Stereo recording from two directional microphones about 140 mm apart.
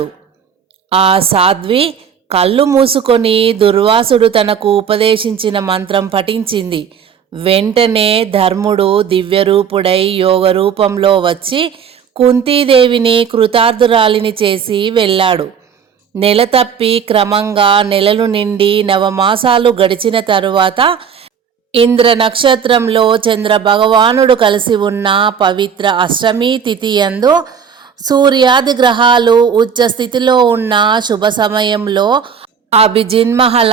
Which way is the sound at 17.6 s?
40° right (ahead or behind).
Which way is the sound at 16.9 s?
45° right (ahead or behind).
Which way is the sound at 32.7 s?
45° right (ahead or behind).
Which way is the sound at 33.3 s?
40° right (ahead or behind).